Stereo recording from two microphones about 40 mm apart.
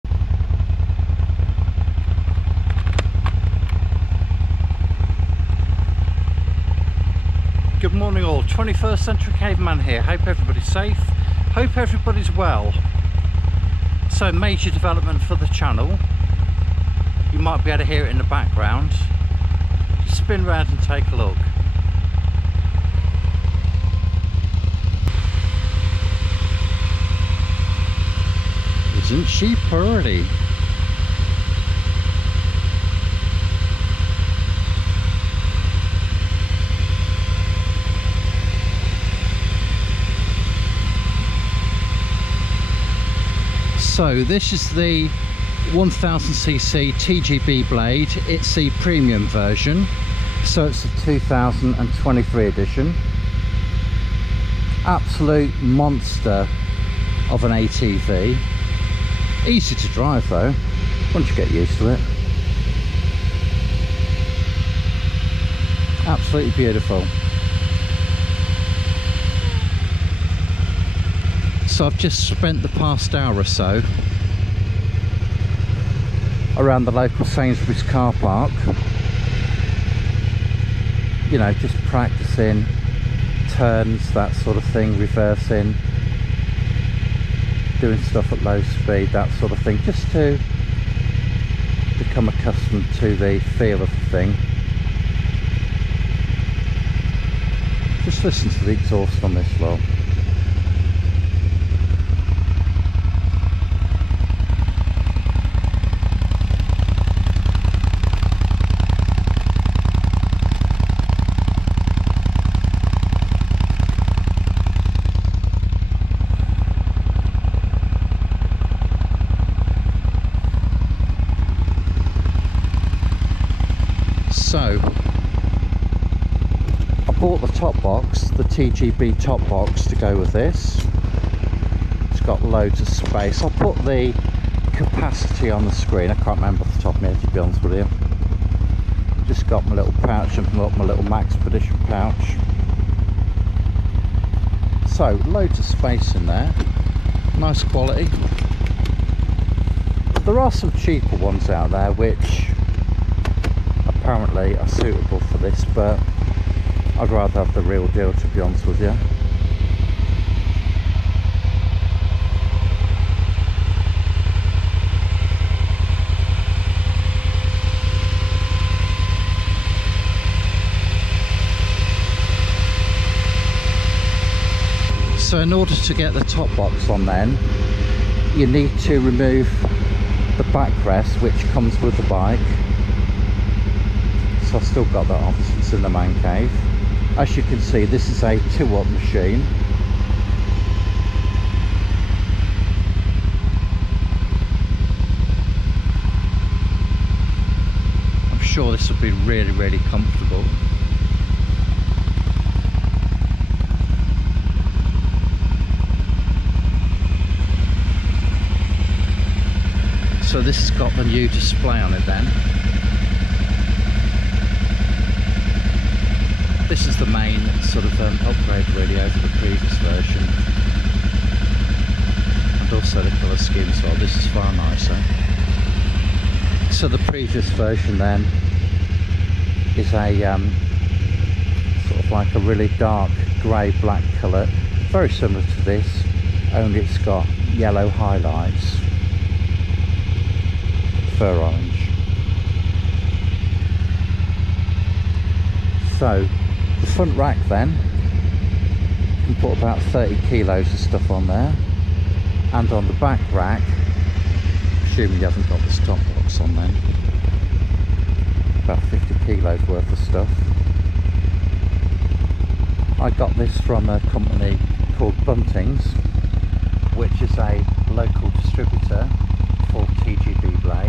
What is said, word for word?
Good morning all, twenty-first Century Caveman here. Hope everybody's safe, hope everybody's well. So, major development for the channel. You might be able to hear it in the background. Just spin round and take a look. Isn't she pretty? So this is the one thousand c c T G B blade. It's the premium version, so it's the two thousand twenty-three edition. Absolute monster of an A T V. Easy to drive though, once you get used to it. Absolutely beautiful. So I've just spent the past hour or so around the local Sainsbury's car park, you know, just practicing turns, that sort of thing, reversing, doing stuff at low speed, that sort of thing, just to become accustomed to the feel of the thing. Just listen to the exhaust on this lot. So, I bought the top box, the T G B top box to go with this. It's got loads of space. I'll put the capacity on the screen. I can't remember off the top of my head, to be honest with you. Just got my little pouch and my little Maxpedition pouch. So, loads of space in there. Nice quality. There are some cheaper ones out there which apparently are suitable for this, but I'd rather have the real deal, to be honest with you. So in order to get the top box on, then you need to remove the backrest which comes with the bike. So I've still got that on since it's in the man cave. As you can see, this is a two watt machine. I'm sure this will be really, really comfortable. So this has got the new display on it then. This is the main sort of um, upgrade really over the previous version, and also the colour scheme as well. This is far nicer. So the previous version then is a um, sort of like a really dark grey black colour, very similar to this, only it's got yellow highlights, fur orange. So the front rack then, you can put about thirty kilos of stuff on there, and on the back rack, assuming you haven't got the top box on then, about fifty kilos worth of stuff. I got this from a company called Buntings, which is a local distributor for T G B blades.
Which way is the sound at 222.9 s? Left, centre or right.
Right.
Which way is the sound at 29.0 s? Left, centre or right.
Right.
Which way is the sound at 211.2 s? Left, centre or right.
Right.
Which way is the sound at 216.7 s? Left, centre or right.
Right.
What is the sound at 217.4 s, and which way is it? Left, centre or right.
Speech, right.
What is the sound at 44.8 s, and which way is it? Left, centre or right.
Speech, right.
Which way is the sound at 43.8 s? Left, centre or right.
Right.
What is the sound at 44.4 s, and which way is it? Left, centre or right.
Speech, right.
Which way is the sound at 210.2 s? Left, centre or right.
Right.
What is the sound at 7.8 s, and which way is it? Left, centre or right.
Speech, right.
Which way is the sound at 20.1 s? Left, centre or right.
Right.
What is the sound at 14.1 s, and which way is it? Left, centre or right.
Speech, right.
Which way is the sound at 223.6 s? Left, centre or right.
Right.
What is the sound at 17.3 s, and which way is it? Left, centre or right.
Speech, right.